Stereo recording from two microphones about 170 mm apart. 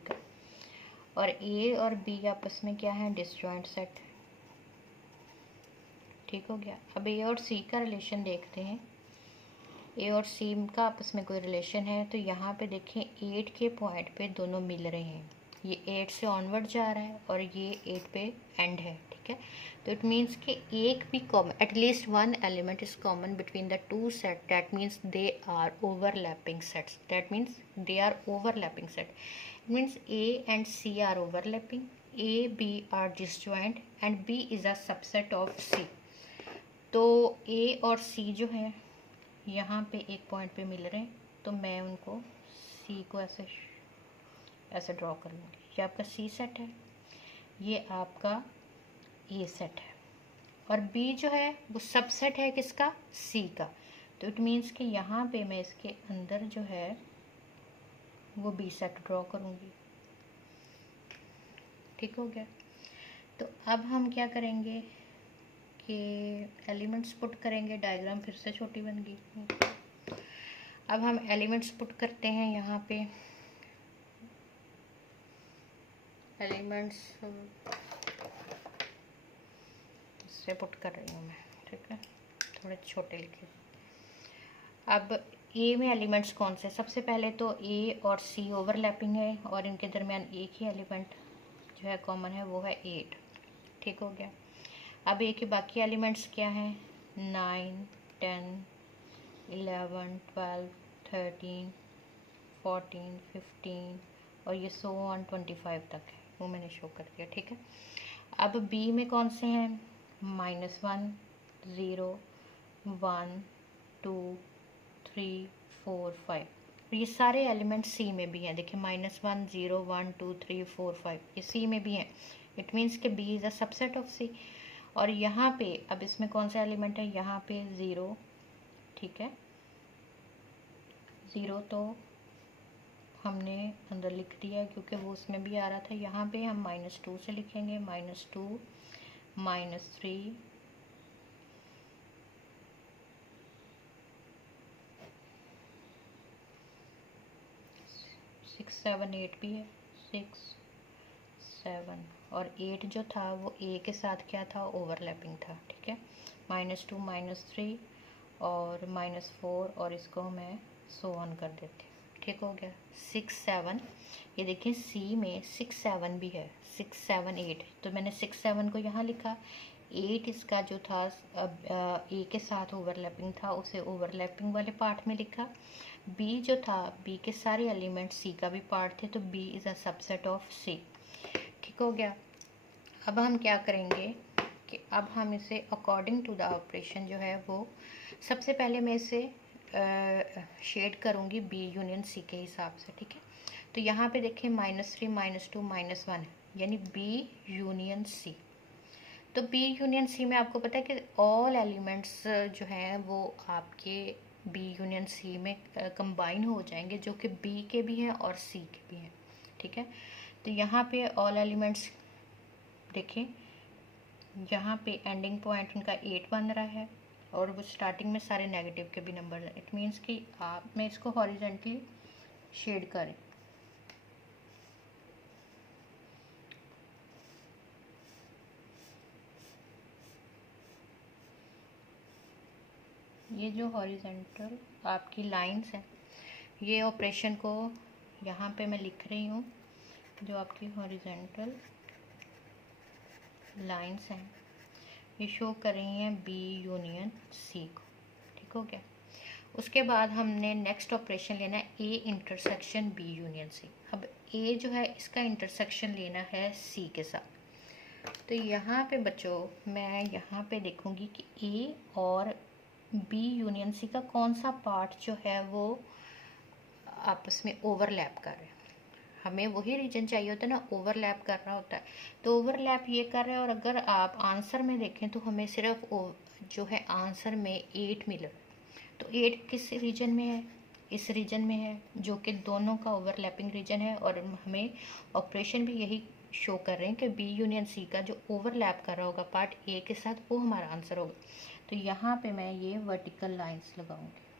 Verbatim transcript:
और ए और बी आपस में क्या है, डिसजॉइंट सेट। ठीक हो गया। अब ए और सी का रिलेशन देखते हैं। ए और सी का आपस में कोई रिलेशन है तो यहाँ पे देखें एट के पॉइंट पे दोनों मिल रहे हैं। ये एट से ऑनवर्ड जा रहा है और ये एट पे एंड है। ठीक है, तो इट मीन्स कि एक भी common, at least one element is common between the two set, that means they are overlapping sets, that means they are overlapping set. It means A and C R overlapping, A B are disjoint and B is a subset of सी। तो ए और सी जो है यहाँ पे एक point पे मिल रहे हैं, तो मैं उनको सी को ऐसे ऐसे ड्रॉ कर लूँगी। ये आपका सी सेट है, ये आपका ए सेट है, और बी जो है वो सबसेट है किसका, सी का। तो इट मीन्स कि यहाँ पे मैं इसके अंदर जो है वो बी सेट ड्रॉ करूँगी। ठीक हो गया। तो अब हम क्या करेंगे कि एलिमेंट्स पुट करेंगे। डायग्राम फिर से छोटी बन गई। अब हम एलिमेंट्स पुट करते हैं यहाँ पे। एलिमेंट्स से पुट कर रही हूँ मैं। ठीक है, थोड़े छोटे लिखे। अब ए में एलिमेंट्स कौन से, सबसे पहले तो ए और सी ओवरलैपिंग है और इनके दरमियान एक ही एलिमेंट जो है कॉमन है, वो है एट। ठीक हो गया। अब ए के बाकी एलिमेंट्स क्या हैं, nine, ten, eleven, twelve, thirteen, fourteen, fifteen और ये सो ऑन ट्वेंटी फाइव तक है, वो मैंने शो कर दिया। ठीक है। अब बी में कौन से हैं, minus one, zero, one, to, three, four, five. ये सारे एलिमेंट सी में भी हैं। देखिए minus one, zero, one, to, three, four, five ये सी में भी हैं। इट मीन्स कि B is a subset of सी। और यहाँ पे अब इसमें कौन सा एलिमेंट है, यहाँ पे ज़ीरो। ठीक है, ज़ीरो तो हमने अंदर लिख दिया क्योंकि वो उसमें भी आ रहा था। यहाँ पे हम माइनस टू से लिखेंगे, minus two, minus three, six, seven, eight भी है, सिक्स, सेवन और एट जो था वो ए के साथ क्या था, ओवरलैपिंग था। ठीक है, माइनस टू, माइनस थ्री और माइनस फोर और इसको मैं सो ऑन कर देती। ठीक हो गया। सिक्स, सेवन, ये देखिए सी में सिक्स, सेवन भी है, सिक्स, सेवन, एट। तो मैंने सिक्स, सेवन को यहाँ लिखा। एट इसका जो था ए के साथ ओवरलैपिंग था, उसे ओवरलैपिंग वाले पार्ट में लिखा। बी जो था, बी के सारे एलिमेंट सी का भी पार्ट थे, तो B is a subset of सी। ठीक हो गया। अब हम क्या करेंगे कि अब हम इसे अकॉर्डिंग टू द ऑपरेशन जो है वो सबसे पहले मैं इसे शेड करूँगी बी यूनियन सी के हिसाब से। ठीक है, तो यहाँ पे देखें minus three, minus two, minus one यानी बी यूनियन सी। तो बी यूनियन सी में आपको पता है कि ऑल एलिमेंट्स जो हैं वो आपके बी यूनियन सी में कंबाइन हो जाएंगे, जो कि बी के भी हैं और सी के भी हैं। ठीक है, तो यहाँ पे ऑल एलिमेंट्स देखें, यहाँ पे एंडिंग पॉइंट उनका एट बन रहा है और वो स्टार्टिंग में सारे नेगेटिव के भी नंबर हैं। इट मीन्स कि आप मैं इसको हॉरिजॉन्टली शेड करें। ये जो हॉरिजॉन्टल आपकी लाइंस हैं, ये ऑपरेशन को यहाँ पे मैं लिख रही हूँ, जो आपकी हॉरिजॉन्टल लाइंस हैं ये शो कर रही हैं बी यूनियन सी को। ठीक हो गया। उसके बाद हमने नेक्स्ट ऑपरेशन लेना है A intersection B union C. अब ए जो है इसका इंटरसेक्शन लेना है सी के साथ। तो यहाँ पे बच्चों मैं यहाँ पे देखूँगी कि ए और बी यूनियन सी का कौन सा पार्ट जो है वो आपस में ओवरलैप कर रहे हैं। हमें वही रीजन चाहिए होता है ना, ओवरलैप कर रहा होता है, तो ओवरलैप ये कर रहा है। और अगर आप आंसर में देखें तो हमें सिर्फ जो है आंसर में एट मिला, तो एट किस रीजन में है, इस रीजन में है, जो कि दोनों का ओवरलैपिंग रीजन है। और हमें ऑपरेशन भी यही शो कर रहे हैं कि बी यूनियन सी का जो ओवरलैप कर रहा होगा पार्ट ए के साथ, वो हमारा आंसर होगा। तो यहाँ पे मैं ये वर्टिकल लाइंस लगाऊंगी।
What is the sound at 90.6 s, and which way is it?
A woman's voice, 35° left (ahead or behind).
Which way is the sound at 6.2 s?
35° left (ahead or behind).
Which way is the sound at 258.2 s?
65° left (ahead or behind).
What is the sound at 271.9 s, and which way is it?
A woman's voice, 45° left (ahead or behind).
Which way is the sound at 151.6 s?
35° left (ahead or behind).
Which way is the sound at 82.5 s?
50° left (ahead or behind).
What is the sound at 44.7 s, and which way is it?
Speech, 35° left (ahead or behind).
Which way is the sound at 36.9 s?
45° left (ahead or behind).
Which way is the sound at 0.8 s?
30° left (ahead or behind).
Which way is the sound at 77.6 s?
25° left (ahead or behind).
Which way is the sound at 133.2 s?
35° left (ahead or behind).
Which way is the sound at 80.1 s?
50° left (ahead or behind).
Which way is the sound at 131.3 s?
35° left (ahead or behind).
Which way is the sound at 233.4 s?
30° left (ahead or behind).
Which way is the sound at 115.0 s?
35° left (ahead or behind).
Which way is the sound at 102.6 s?
35° left (ahead or behind).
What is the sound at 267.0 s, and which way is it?
A woman's voice, 55° left (ahead or behind).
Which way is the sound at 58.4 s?
35° left (ahead or behind).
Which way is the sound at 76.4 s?
70° left (ahead or behind).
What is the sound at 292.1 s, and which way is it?
A woman's voice, 20° left (ahead or behind).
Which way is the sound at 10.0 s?
30° left (ahead or behind).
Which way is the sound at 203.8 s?
60° left (ahead or behind).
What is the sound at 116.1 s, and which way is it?
A woman's voice, 35° left (ahead or behind).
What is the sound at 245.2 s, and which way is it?
Speech, 35° left (ahead or behind).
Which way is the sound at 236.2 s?
55° left (ahead or behind).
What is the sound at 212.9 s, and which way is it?
A woman's voice, 40° left (ahead or behind).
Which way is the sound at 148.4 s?
35° left (ahead or behind).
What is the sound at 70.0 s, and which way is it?
Speech, 55° left (ahead or behind).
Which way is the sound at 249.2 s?
50° left (ahead or behind).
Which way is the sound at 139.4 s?
35° left (ahead or behind).